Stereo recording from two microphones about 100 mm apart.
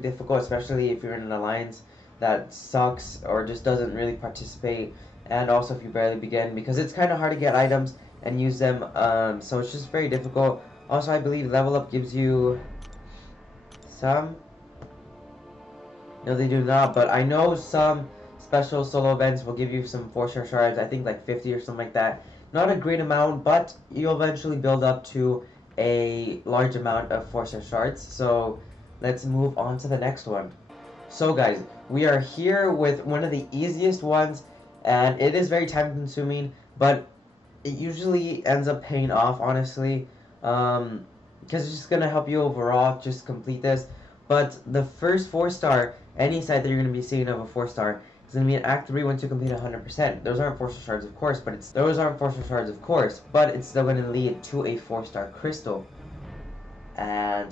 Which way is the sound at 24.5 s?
30° left (ahead or behind).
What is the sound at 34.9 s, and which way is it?
Speech, 30° left (ahead or behind).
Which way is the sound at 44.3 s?
35° left (ahead or behind).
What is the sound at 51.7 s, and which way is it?
Speech, 30° left (ahead or behind).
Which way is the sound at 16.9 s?
30° left (ahead or behind).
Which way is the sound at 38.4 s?
35° left (ahead or behind).